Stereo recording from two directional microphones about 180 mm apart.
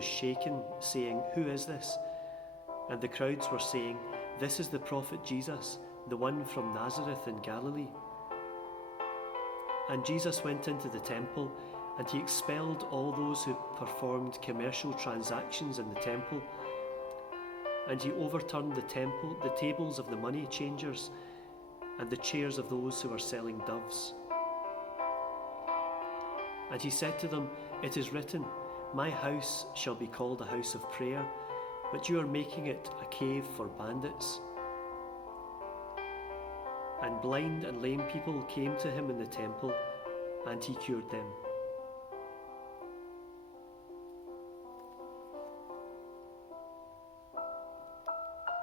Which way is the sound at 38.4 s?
5° left (ahead or behind).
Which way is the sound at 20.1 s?
5° left (ahead or behind).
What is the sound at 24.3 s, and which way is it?
Music, 35° left (ahead or behind).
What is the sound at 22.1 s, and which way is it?
Speech, 5° left (ahead or behind).